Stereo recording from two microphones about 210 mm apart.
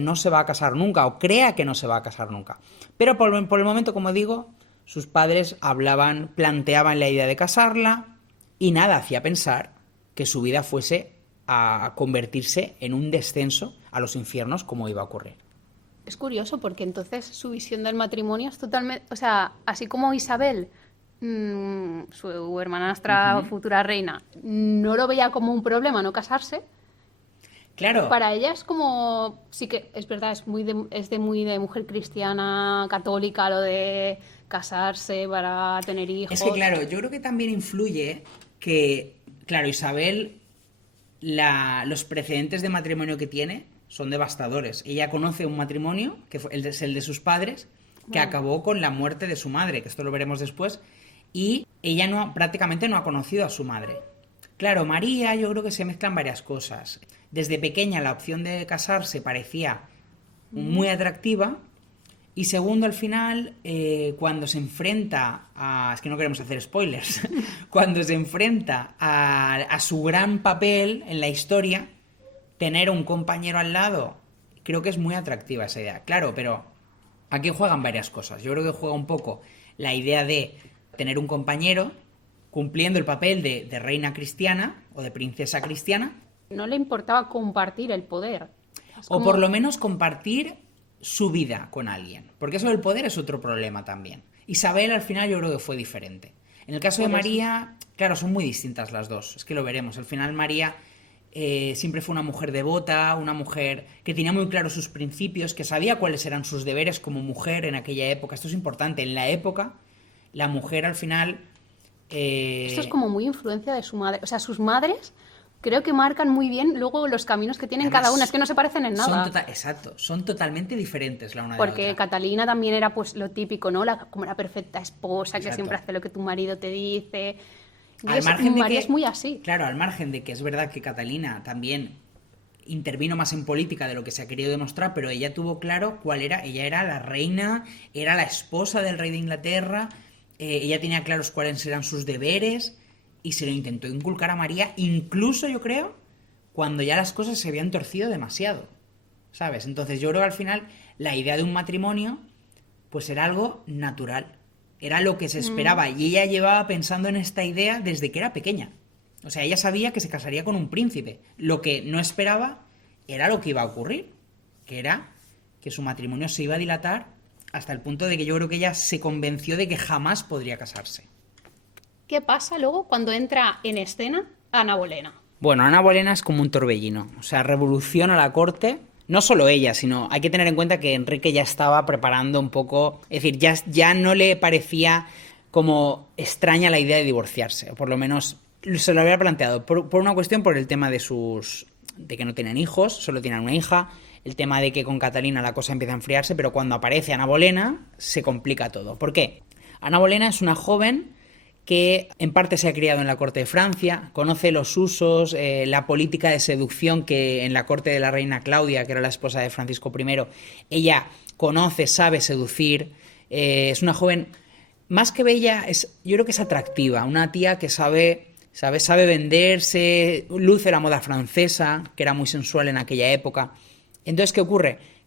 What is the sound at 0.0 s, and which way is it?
Speech, 30° left (ahead or behind).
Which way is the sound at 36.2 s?
35° left (ahead or behind).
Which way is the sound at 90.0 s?
40° left (ahead or behind).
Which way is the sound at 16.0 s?
15° right (ahead or behind).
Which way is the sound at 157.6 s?
40° left (ahead or behind).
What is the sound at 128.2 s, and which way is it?
Speech, 40° left (ahead or behind).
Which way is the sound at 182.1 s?
35° left (ahead or behind).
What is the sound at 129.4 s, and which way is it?
Speech, 40° left (ahead or behind).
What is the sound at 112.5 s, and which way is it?
Speech, 35° left (ahead or behind).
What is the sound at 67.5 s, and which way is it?
Speech, 35° left (ahead or behind).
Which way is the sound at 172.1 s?
35° left (ahead or behind).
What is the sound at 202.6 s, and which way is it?
Speech, 35° left (ahead or behind).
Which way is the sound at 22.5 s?
5° left (ahead or behind).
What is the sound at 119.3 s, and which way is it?
Speech, 50° left (ahead or behind).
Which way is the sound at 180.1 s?
35° left (ahead or behind).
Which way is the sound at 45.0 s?
40° left (ahead or behind).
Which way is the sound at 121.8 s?
15° left (ahead or behind).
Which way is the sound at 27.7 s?
35° left (ahead or behind).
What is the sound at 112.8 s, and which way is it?
A woman's voice, 20° left (ahead or behind).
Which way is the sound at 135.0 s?
45° left (ahead or behind).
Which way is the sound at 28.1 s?
20° left (ahead or behind).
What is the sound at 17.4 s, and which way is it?
A woman's voice, 35° left (ahead or behind).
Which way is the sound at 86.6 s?
20° left (ahead or behind).